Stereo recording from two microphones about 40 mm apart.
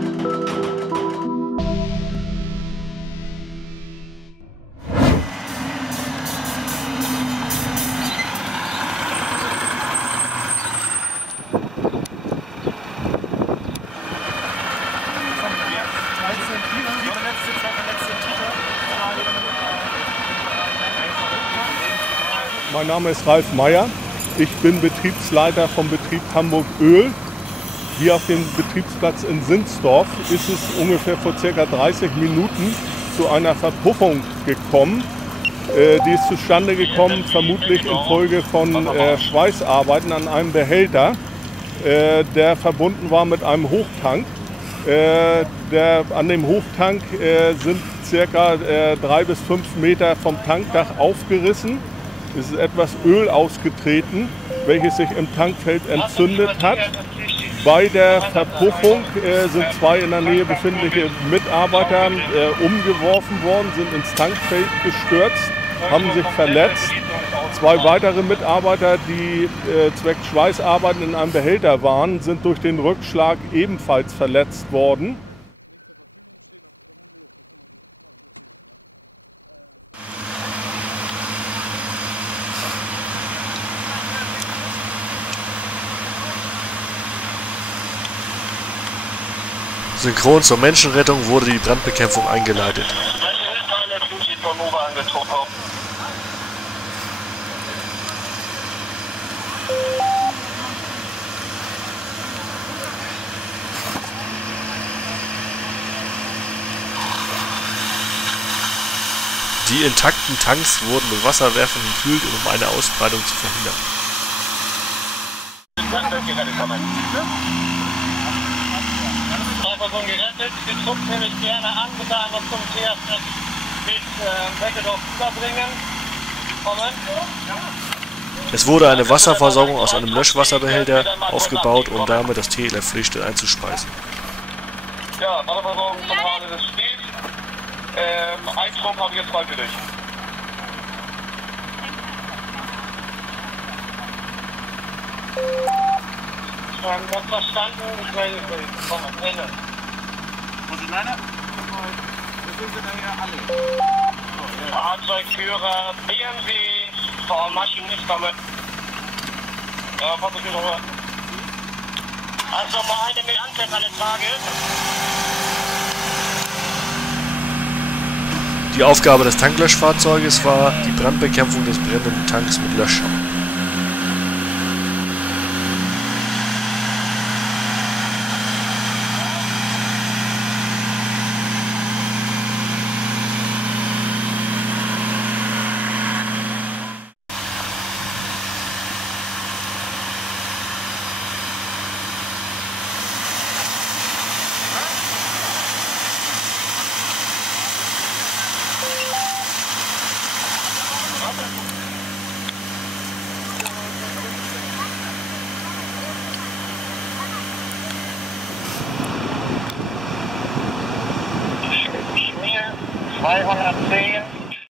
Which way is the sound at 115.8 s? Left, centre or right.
Centre.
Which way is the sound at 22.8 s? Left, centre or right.
Centre.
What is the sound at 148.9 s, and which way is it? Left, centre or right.
Speech, centre.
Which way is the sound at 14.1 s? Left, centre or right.
Right.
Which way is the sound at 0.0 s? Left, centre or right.
Centre.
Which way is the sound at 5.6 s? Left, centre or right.
Centre.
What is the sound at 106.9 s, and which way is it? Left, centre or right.
Vehicle, centre.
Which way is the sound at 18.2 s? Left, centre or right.
Left.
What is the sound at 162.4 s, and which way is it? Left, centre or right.
Speech, centre.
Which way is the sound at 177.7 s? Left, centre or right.
Centre.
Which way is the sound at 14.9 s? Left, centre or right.
Right.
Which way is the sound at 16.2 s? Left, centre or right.
Centre.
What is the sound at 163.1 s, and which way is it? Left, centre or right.
Vehicle, left.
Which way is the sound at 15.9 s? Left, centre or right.
Centre.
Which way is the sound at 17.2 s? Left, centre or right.
Centre.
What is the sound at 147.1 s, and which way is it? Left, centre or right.
Vehicle, left.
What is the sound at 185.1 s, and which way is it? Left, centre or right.
Vehicle, right.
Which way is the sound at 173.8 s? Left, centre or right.
Right.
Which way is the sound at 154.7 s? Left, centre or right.
Left.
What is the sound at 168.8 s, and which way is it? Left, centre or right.
Speech, centre.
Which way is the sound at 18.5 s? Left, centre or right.
Left.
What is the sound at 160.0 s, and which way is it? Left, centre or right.
Vehicle, left.